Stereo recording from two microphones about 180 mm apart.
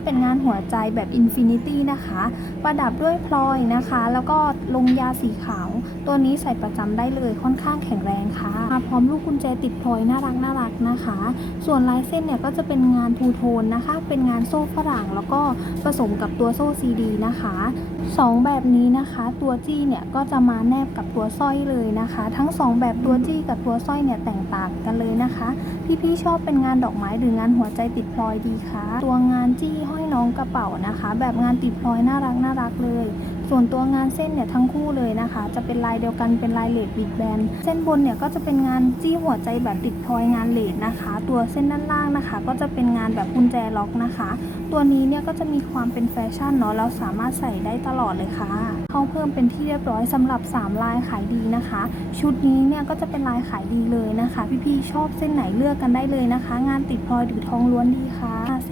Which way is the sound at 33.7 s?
20° left (ahead or behind).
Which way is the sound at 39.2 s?
15° left (ahead or behind).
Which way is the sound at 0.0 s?
20° left (ahead or behind).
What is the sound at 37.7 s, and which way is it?
Speech, 15° left (ahead or behind).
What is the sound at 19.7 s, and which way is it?
A woman's voice, 20° left (ahead or behind).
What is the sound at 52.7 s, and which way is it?
A woman's voice, 15° left (ahead or behind).